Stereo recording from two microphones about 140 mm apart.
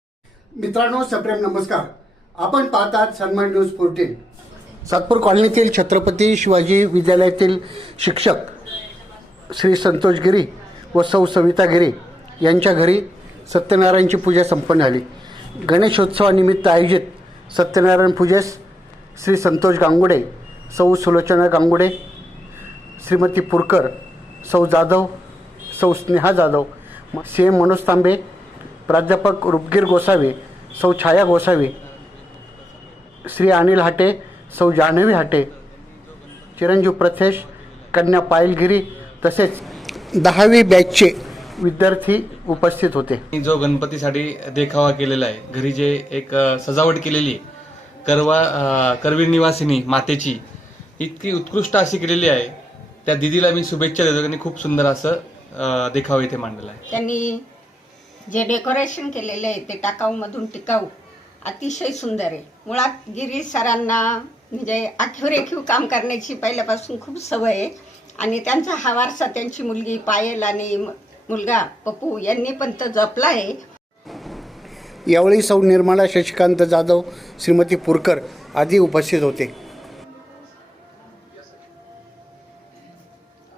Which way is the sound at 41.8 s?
15° right (ahead or behind).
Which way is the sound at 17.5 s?
25° right (ahead or behind).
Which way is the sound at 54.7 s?
15° left (ahead or behind).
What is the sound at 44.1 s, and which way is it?
A woman's voice, 60° left (ahead or behind).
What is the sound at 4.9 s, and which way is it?
A man's voice, 25° right (ahead or behind).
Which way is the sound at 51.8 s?
55° left (ahead or behind).